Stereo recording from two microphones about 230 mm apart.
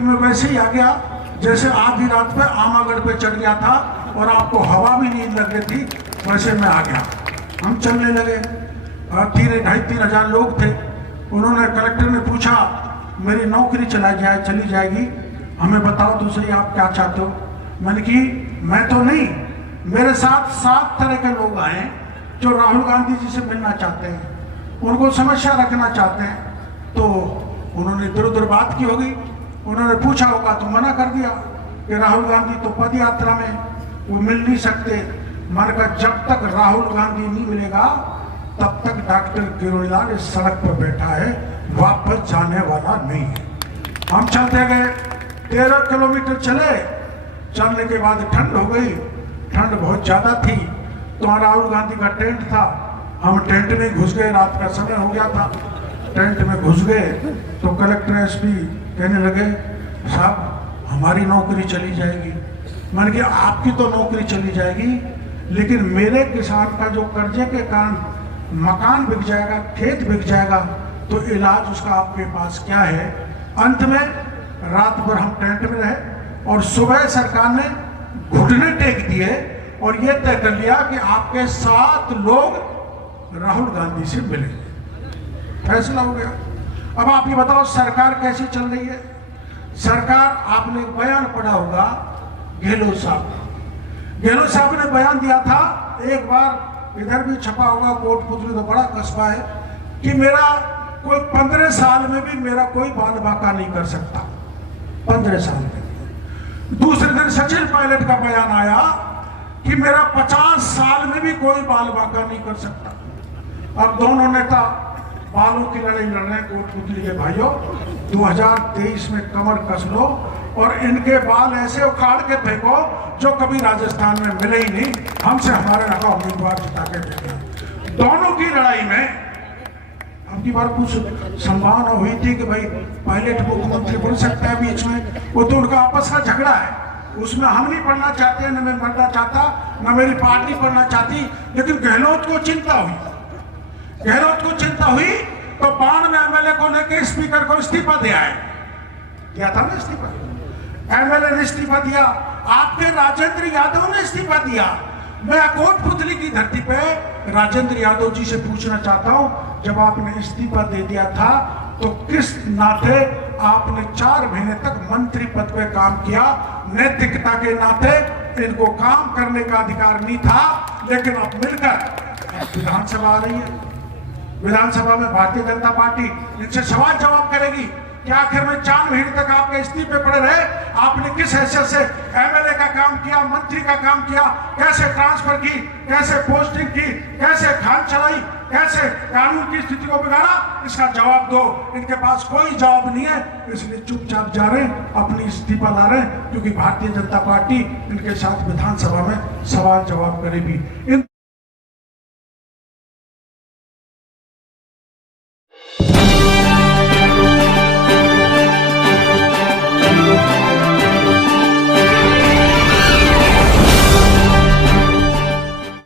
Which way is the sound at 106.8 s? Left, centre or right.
Right.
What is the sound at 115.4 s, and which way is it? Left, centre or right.
A man's voice, right.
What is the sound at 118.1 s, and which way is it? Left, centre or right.
A man's voice, right.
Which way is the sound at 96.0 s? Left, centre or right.
Right.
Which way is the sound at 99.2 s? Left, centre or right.
Right.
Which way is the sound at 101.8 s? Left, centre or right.
Right.